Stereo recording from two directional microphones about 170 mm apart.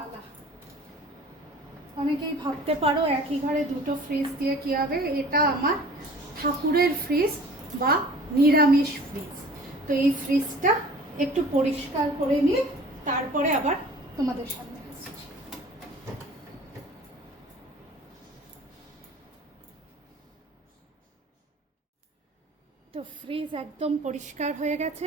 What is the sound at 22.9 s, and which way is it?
A woman's voice, 35° right (ahead or behind).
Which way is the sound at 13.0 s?
45° right (ahead or behind).